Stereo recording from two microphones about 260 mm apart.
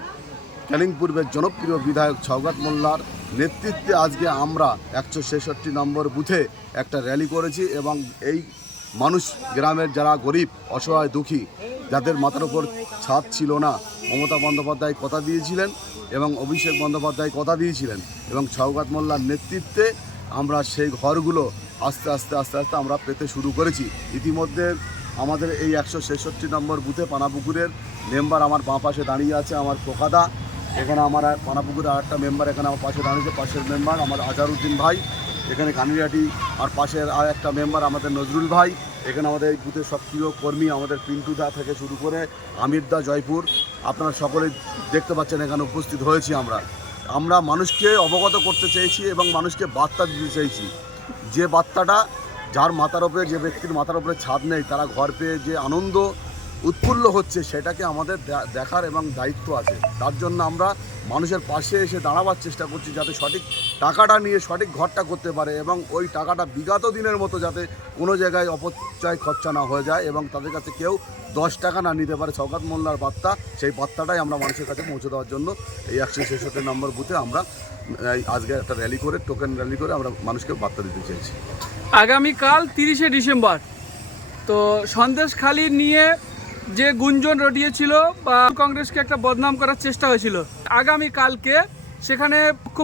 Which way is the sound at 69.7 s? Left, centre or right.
Centre.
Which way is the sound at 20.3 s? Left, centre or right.
Centre.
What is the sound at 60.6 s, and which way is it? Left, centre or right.
Speech, left.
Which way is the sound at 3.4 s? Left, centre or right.
Centre.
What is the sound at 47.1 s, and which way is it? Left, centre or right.
Speech, centre.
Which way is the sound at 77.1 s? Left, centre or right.
Centre.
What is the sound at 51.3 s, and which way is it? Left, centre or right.
Speech, centre.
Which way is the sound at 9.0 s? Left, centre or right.
Centre.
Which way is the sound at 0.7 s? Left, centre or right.
Centre.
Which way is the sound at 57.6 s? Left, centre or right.
Centre.